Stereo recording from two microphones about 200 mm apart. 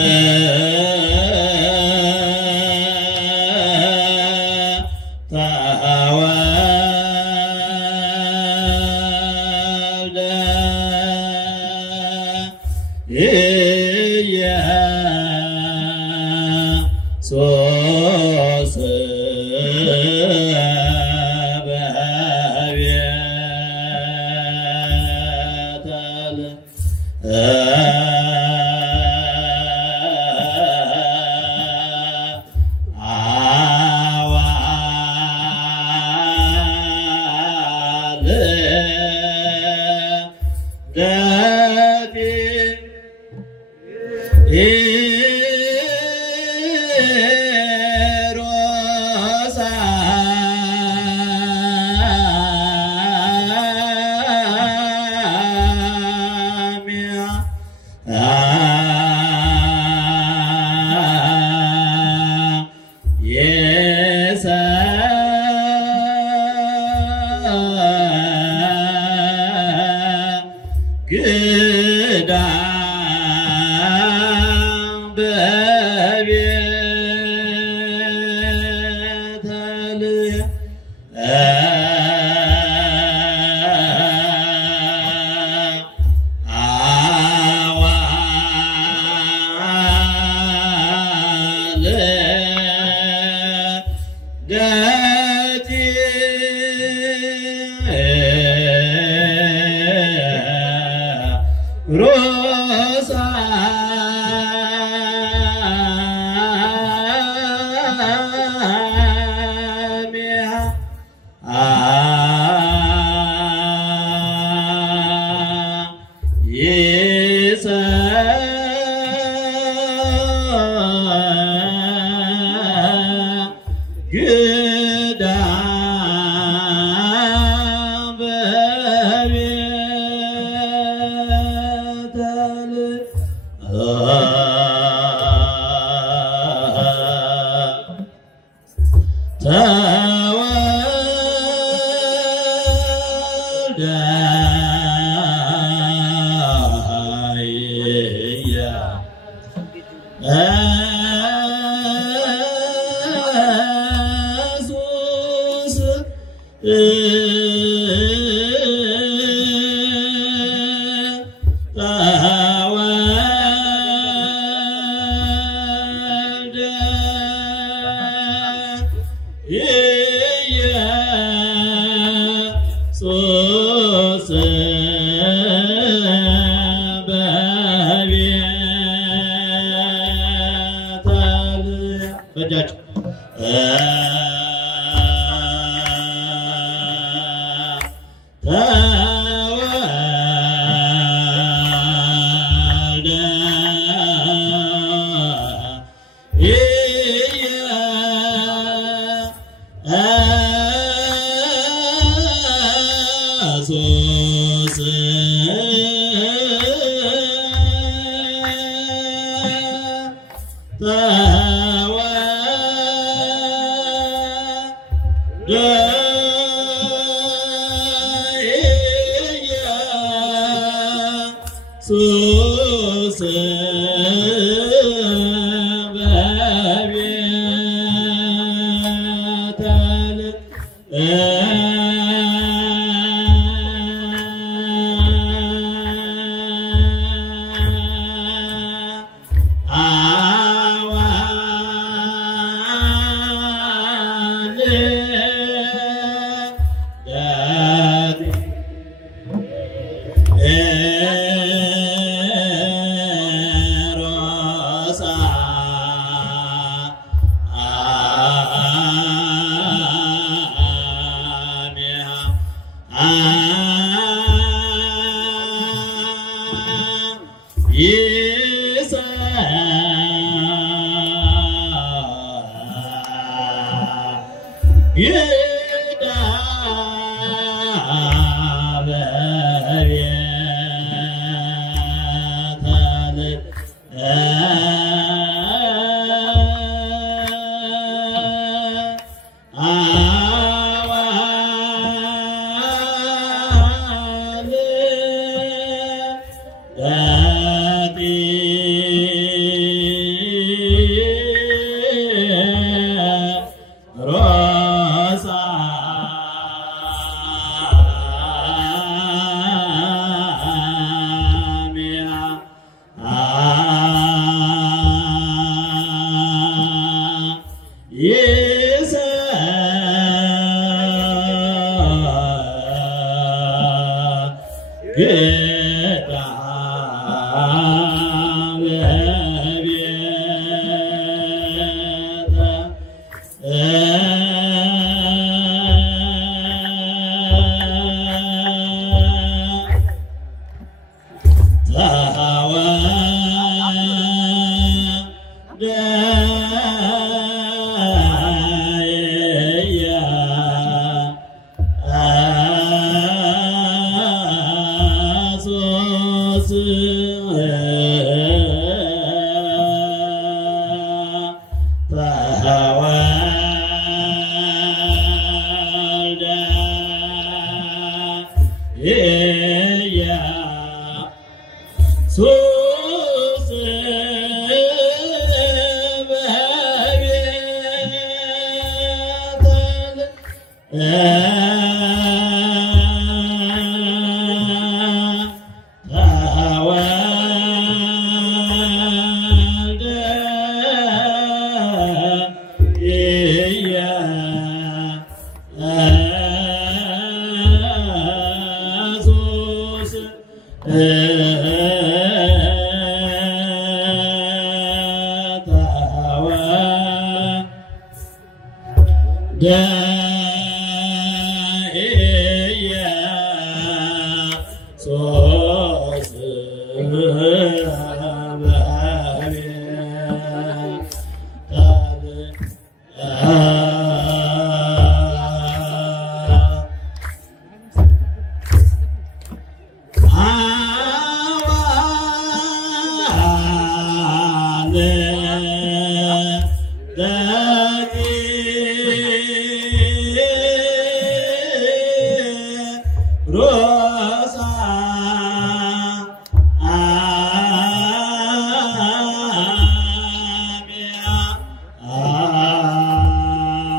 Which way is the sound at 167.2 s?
25° left (ahead or behind).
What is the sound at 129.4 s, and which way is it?
Music, 20° left (ahead or behind).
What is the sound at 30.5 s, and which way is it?
Music, 25° left (ahead or behind).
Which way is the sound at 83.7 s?
20° left (ahead or behind).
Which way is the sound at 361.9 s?
25° left (ahead or behind).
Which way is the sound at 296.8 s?
25° left (ahead or behind).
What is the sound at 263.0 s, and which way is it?
Music, 25° left (ahead or behind).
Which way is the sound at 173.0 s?
25° left (ahead or behind).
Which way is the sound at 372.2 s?
30° left (ahead or behind).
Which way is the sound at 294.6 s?
25° left (ahead or behind).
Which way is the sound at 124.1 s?
20° left (ahead or behind).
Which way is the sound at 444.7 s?
25° left (ahead or behind).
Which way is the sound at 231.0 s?
25° left (ahead or behind).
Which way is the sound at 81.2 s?
20° left (ahead or behind).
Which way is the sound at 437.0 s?
25° left (ahead or behind).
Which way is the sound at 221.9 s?
25° left (ahead or behind).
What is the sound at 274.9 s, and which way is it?
Music, 30° left (ahead or behind).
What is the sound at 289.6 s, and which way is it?
Mantra, 25° left (ahead or behind).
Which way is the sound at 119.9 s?
20° left (ahead or behind).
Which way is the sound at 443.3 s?
25° left (ahead or behind).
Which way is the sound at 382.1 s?
25° left (ahead or behind).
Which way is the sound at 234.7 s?
25° left (ahead or behind).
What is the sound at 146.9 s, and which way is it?
Mantra, 20° left (ahead or behind).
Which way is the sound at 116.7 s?
15° left (ahead or behind).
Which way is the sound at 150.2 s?
20° left (ahead or behind).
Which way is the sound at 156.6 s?
25° left (ahead or behind).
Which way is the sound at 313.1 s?
25° left (ahead or behind).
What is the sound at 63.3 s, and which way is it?
Mantra, 20° left (ahead or behind).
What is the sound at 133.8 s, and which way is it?
Mantra, 20° left (ahead or behind).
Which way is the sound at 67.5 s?
20° left (ahead or behind).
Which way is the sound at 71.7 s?
20° left (ahead or behind).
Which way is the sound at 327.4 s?
25° left (ahead or behind).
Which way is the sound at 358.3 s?
25° left (ahead or behind).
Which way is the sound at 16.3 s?
25° left (ahead or behind).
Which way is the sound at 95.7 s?
20° left (ahead or behind).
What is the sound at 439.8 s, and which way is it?
Music, 25° left (ahead or behind).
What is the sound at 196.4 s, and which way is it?
Music, 25° left (ahead or behind).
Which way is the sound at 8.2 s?
25° left (ahead or behind).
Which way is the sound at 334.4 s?
25° left (ahead or behind).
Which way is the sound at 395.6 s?
25° left (ahead or behind).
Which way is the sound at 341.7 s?
25° left (ahead or behind).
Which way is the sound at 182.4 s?
25° left (ahead or behind).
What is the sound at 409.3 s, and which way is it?
Mantra, 25° left (ahead or behind).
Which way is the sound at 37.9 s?
25° left (ahead or behind).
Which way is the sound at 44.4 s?
25° left (ahead or behind).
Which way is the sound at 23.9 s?
25° left (ahead or behind).